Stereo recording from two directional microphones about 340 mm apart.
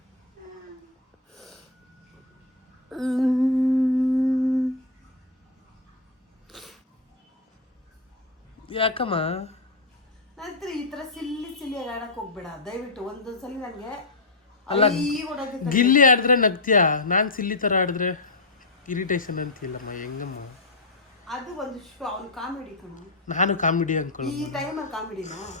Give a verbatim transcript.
ಯಾಕಮ್ಮ ನಂತರ ಈ ತರ ಸಿಲ್ಲಿ ಸಿಲ್ಲಿ ಆಡಕ್ ಹೋಗ್ಬೇಡ ದಯವಿಟ್ಟು. ಒಂದೊಂದ್ಸಲಿ ನನಗೆ ಅಲ್ಲ ಗಿಲ್ಲಿ ಆಡಿದ್ರೆ ನಗ್ತೀಯಾ, ನಾನ್ ಸಿಲ್ಲಿ ತರ ಆಡಿದ್ರೆ ಇರಿಟೇಷನ್ ಅಂತಿಲ್ಲಮ್ಮ. ಹೆಂಗಮ್ಮ ಅದು ಒಂದು ಕಾಮಿಡಿ ಕಣ. ನಾನು ಕಾಮಿಡಿ ಅನ್ಕೊಳ್ಳಿ ಈ ಟೈಮಲ್ಲಿ ಕಾಮಿಡಿನಾ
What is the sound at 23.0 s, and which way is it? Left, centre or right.
Speech, left.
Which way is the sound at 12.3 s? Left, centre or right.
Centre.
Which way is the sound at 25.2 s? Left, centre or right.
Left.